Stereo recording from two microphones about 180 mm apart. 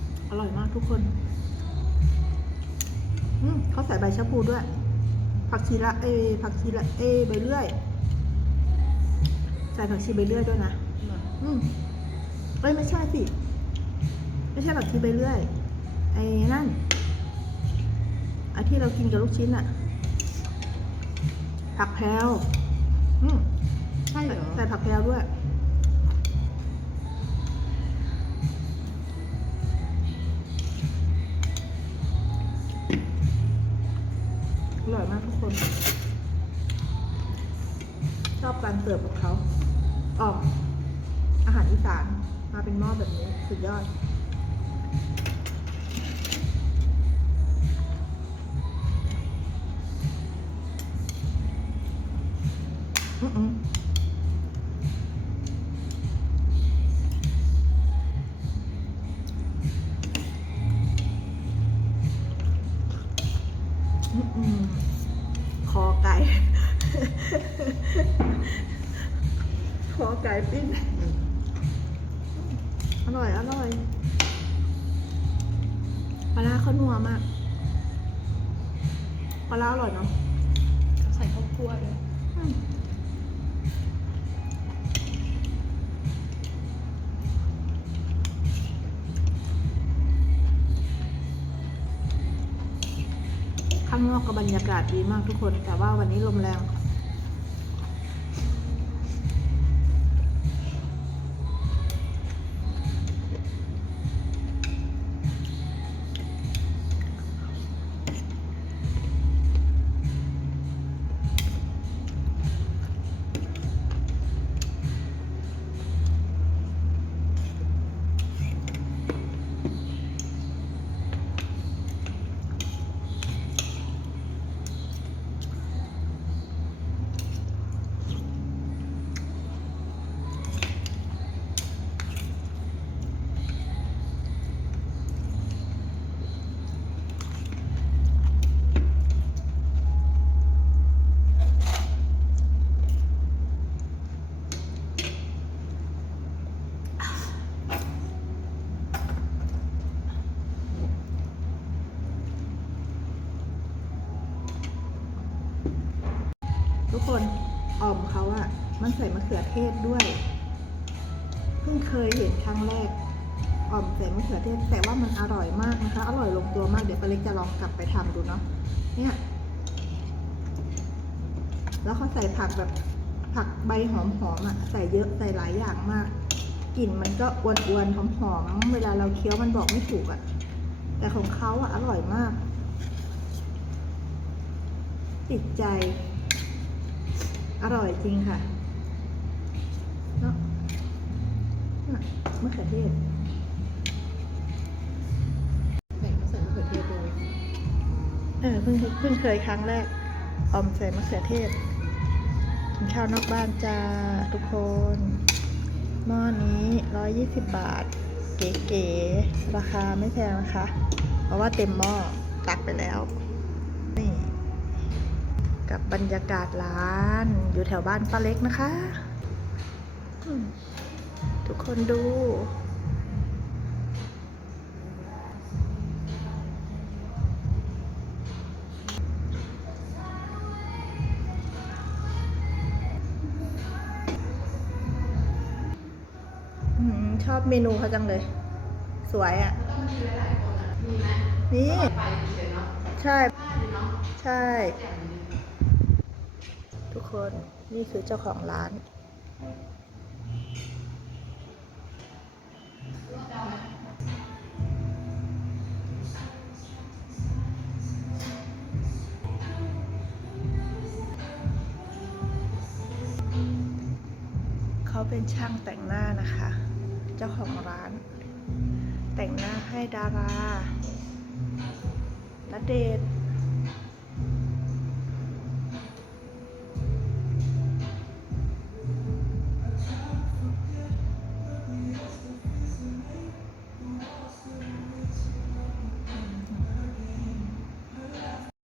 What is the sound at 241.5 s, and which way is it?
Speech, 20° right (ahead or behind).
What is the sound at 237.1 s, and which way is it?
A woman's voice, 30° right (ahead or behind).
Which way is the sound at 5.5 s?
10° right (ahead or behind).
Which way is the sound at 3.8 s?
10° right (ahead or behind).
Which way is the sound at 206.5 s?
10° right (ahead or behind).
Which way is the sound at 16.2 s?
10° right (ahead or behind).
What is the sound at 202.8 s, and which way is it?
A woman's voice, 5° right (ahead or behind).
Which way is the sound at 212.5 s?
5° left (ahead or behind).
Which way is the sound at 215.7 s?
5° right (ahead or behind).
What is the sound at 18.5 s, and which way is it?
A man's voice, 10° right (ahead or behind).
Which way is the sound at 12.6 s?
10° right (ahead or behind).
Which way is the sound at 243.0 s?
10° right (ahead or behind).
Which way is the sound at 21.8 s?
10° right (ahead or behind).